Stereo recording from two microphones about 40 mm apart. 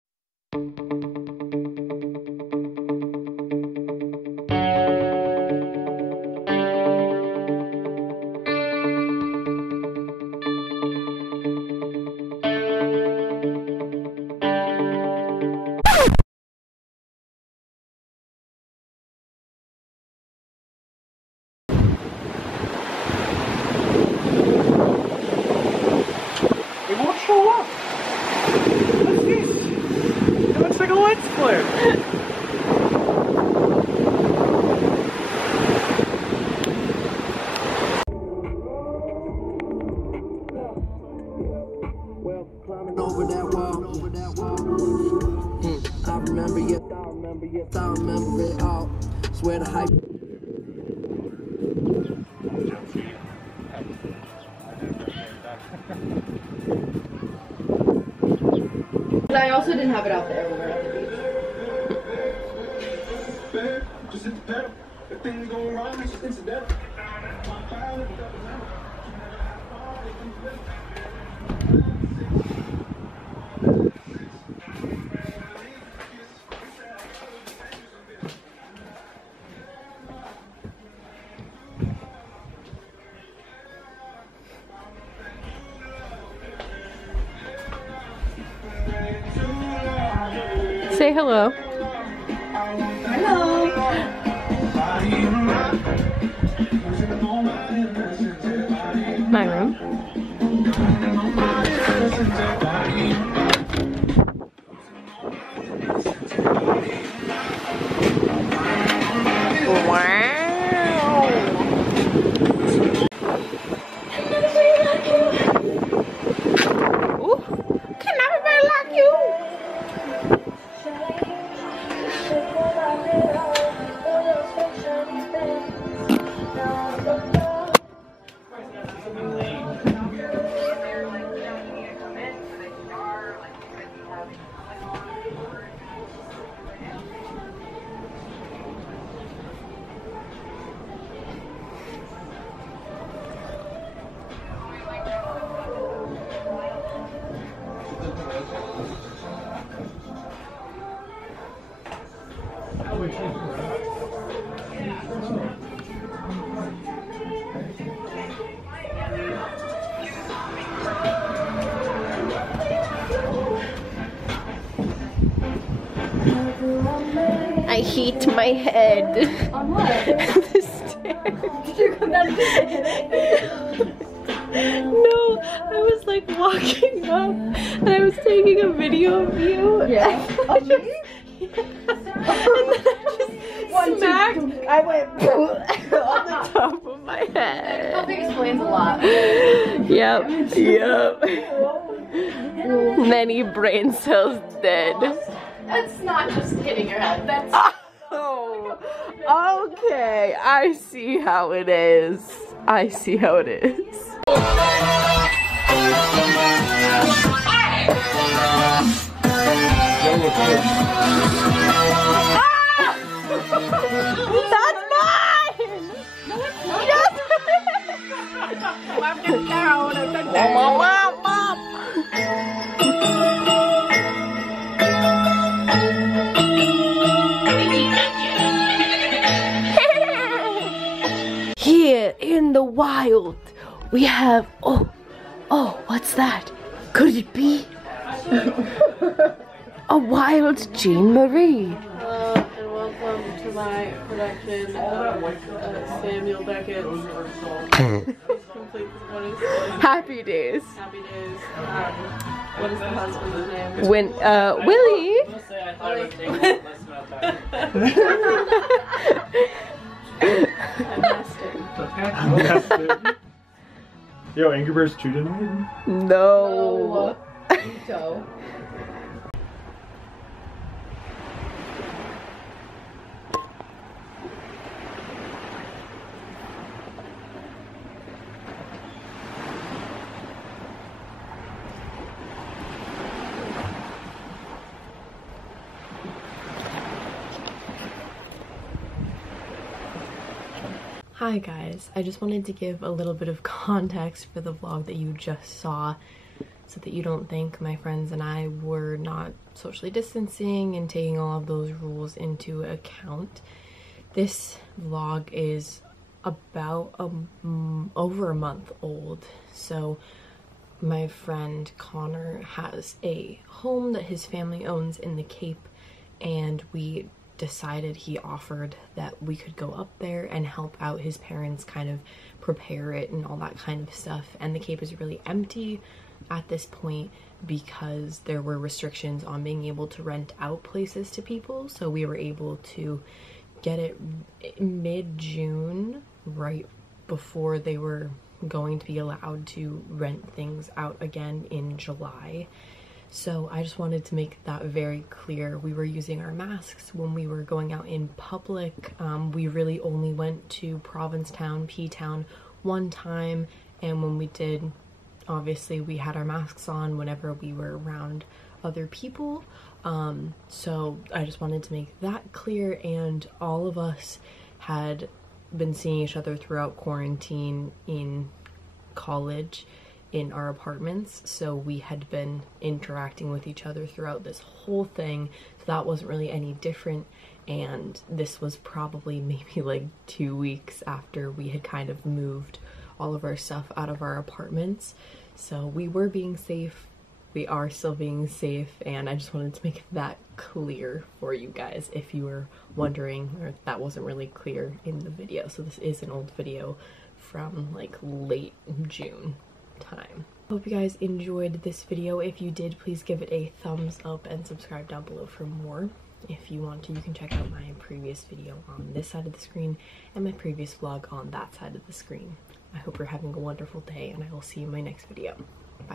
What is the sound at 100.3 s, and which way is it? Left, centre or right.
Music, right.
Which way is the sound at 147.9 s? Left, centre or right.
Centre.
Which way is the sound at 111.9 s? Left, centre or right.
Centre.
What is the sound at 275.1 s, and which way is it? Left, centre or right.
Vehicle, left.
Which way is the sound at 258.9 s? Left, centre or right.
Centre.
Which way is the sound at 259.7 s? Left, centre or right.
Centre.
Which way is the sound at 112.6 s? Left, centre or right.
Centre.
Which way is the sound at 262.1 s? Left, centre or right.
Left.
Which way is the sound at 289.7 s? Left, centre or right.
Left.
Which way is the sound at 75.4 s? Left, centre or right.
Centre.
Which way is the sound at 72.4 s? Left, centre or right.
Centre.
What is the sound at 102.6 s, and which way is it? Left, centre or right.
Music, centre.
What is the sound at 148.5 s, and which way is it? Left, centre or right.
Train, right.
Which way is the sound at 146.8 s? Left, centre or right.
Centre.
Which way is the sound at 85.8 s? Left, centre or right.
Centre.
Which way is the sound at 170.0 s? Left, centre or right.
Centre.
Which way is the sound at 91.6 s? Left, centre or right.
Centre.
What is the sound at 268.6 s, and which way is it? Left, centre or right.
Music, centre.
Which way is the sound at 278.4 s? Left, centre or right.
Left.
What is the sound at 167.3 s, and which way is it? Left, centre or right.
Music, centre.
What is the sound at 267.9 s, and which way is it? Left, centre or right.
Speech, centre.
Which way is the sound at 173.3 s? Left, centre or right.
Centre.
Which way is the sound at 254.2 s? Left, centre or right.
Centre.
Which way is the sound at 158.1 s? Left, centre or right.
Centre.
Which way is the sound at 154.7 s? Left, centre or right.
Centre.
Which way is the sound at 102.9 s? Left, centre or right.
Right.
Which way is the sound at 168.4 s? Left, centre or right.
Centre.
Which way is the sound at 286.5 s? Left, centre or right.
Right.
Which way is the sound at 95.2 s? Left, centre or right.
Centre.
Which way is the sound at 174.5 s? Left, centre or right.
Left.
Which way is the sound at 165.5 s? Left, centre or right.
Left.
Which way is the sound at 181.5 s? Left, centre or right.
Centre.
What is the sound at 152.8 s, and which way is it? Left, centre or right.
Chatter, left.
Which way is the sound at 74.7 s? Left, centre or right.
Centre.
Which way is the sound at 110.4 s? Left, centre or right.
Centre.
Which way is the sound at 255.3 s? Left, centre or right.
Centre.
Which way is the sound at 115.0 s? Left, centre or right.
Left.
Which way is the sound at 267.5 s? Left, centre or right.
Centre.